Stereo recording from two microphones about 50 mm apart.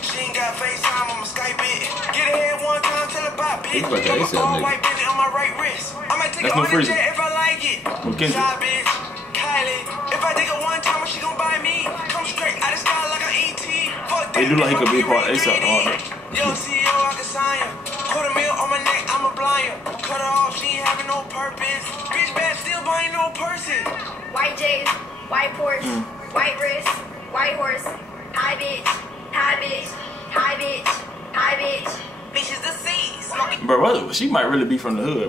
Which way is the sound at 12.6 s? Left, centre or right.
Left.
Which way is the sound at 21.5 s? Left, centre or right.
Left.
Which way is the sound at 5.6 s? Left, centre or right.
Left.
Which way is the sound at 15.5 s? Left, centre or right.
Left.